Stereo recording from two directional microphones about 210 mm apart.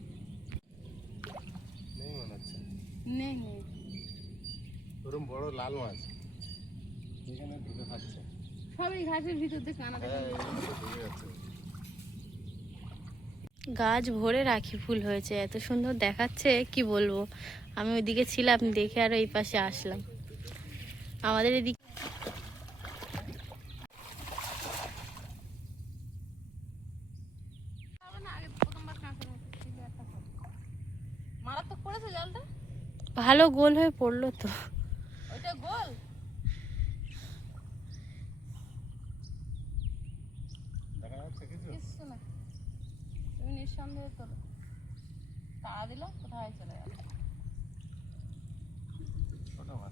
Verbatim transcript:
নেই মনে হচ্ছে, নেই নেই ওরকম বড় লাল মাছ এখানে ঢুকে খাচ্ছে, সবই ঘাসের ভিতর দিয়ে কানা ঢুকে যাচ্ছে। গাছ ভরে রাখি ফুল হয়েছে, এত সুন্দর দেখাচ্ছে কি বলবো। আমি ওইদিকে ছিলাম দেখে আরো এই পাশে আসলাম। আমাদের এদিকে ভালো গোল হয়ে পড়লো তো, ওইটা গোল। দেখা যাচ্ছে কিছু কিছু না, তুমি নিঃসন্দেহে তোলো। তাড়া দিল কোথায় চলে গেল ছোট মাছ।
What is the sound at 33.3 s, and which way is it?
Speech, 10° left (ahead or behind).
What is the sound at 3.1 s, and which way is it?
Speech, 60° left (ahead or behind).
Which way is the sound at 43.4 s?
10° left (ahead or behind).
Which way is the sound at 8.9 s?
45° left (ahead or behind).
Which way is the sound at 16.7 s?
Centre (ahead or behind).